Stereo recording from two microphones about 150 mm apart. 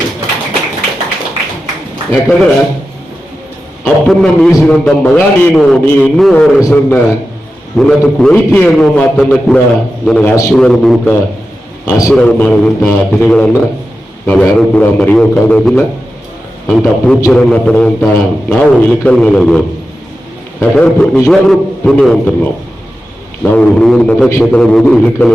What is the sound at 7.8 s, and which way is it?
A man's voice, 5° left (ahead or behind).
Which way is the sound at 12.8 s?
10° left (ahead or behind).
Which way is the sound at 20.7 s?
10° left (ahead or behind).